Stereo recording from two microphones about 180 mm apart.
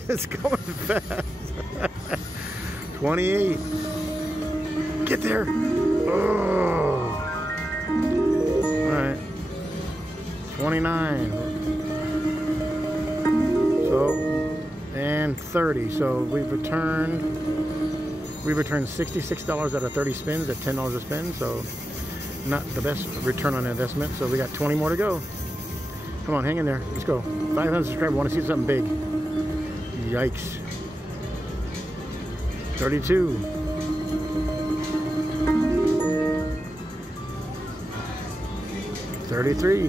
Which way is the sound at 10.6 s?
10° right (ahead or behind).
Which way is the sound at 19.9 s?
10° right (ahead or behind).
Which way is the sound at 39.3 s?
20° right (ahead or behind).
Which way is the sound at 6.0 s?
10° right (ahead or behind).